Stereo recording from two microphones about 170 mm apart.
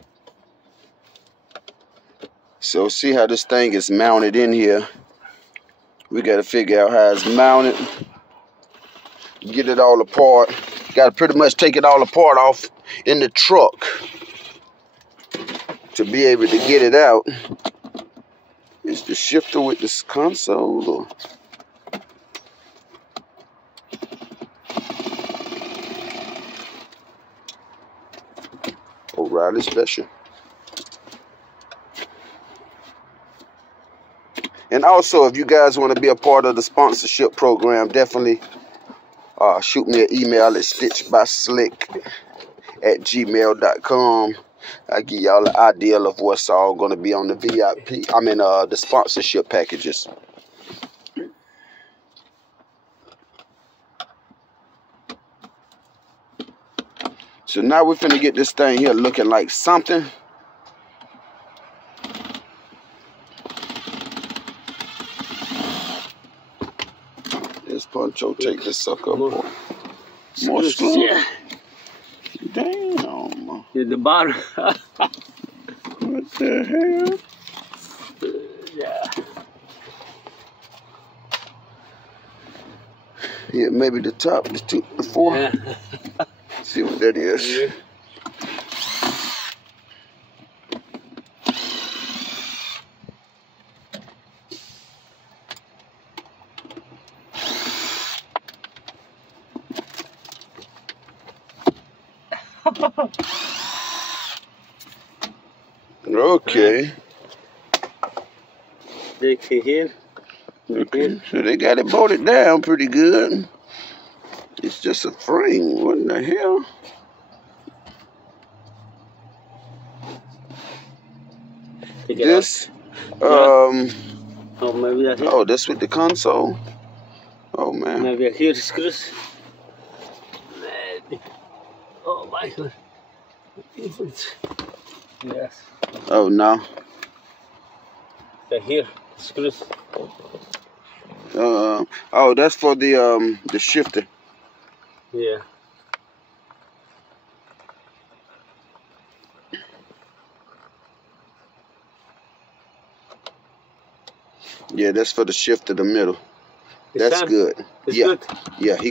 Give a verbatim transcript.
So see how this thing is mounted in here. We got to figure out how it's mounted. Get it all apart. Got to pretty much take it all apart off in the truck to be able to get it out. Is the shifter with this console? Or? O'Reilly Special. And also, if you guys want to be a part of the sponsorship program, definitely uh, shoot me an email at stitch by slick at gmail dot com. I'll give y'all an idea of what's all going to be on the V I P, I mean, uh, the sponsorship packages. So now we're finna get this thing here looking like something. This Poncho take this sucker up. More screw. Yeah. Damn. Yeah, the bottom. What the hell? Yeah. Yeah, maybe the top, the two, the four. Yeah. See what that is. Yeah. Okay. They can hear. Okay. So they got it bolted down pretty good. It's just a frame. What in the hell? This, um, oh, maybe that's it. Oh, that's with the console. Oh man. Maybe here screws. Maybe. Oh my God. Yes. Oh no. They're here screws. Uh oh, that's for the um the shifter. Yeah. Yeah, that's for the shift to the middle. That's good. It's yeah. Good. Yeah. He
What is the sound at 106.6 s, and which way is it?
Speech, 10° left (ahead or behind).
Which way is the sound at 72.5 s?
25° left (ahead or behind).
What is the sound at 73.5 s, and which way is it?
Speech, 25° left (ahead or behind).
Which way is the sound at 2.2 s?
5° left (ahead or behind).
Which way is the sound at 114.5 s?
5° right (ahead or behind).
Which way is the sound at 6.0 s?
Centre (ahead or behind).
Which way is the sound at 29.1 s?
10° right (ahead or behind).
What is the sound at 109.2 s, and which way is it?
Speech, 15° left (ahead or behind).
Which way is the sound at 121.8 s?
20° left (ahead or behind).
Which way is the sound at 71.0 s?
40° left (ahead or behind).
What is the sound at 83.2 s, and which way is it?
Speech, 15° left (ahead or behind).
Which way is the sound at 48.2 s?
5° left (ahead or behind).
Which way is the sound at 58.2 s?
10° left (ahead or behind).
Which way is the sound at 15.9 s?
15° left (ahead or behind).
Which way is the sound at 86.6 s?
10° left (ahead or behind).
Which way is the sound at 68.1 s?
5° left (ahead or behind).